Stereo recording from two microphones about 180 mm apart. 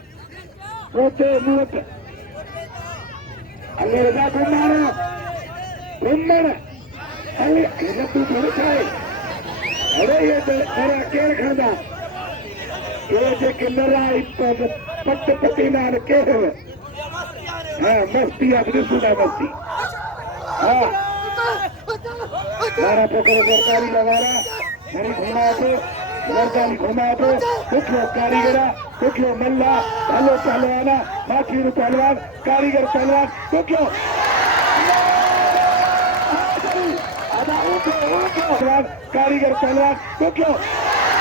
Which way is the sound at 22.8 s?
50° right (ahead or behind).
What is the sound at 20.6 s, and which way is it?
Vehicle, 40° right (ahead or behind).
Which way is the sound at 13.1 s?
60° right (ahead or behind).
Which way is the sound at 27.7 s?
45° right (ahead or behind).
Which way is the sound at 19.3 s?
15° left (ahead or behind).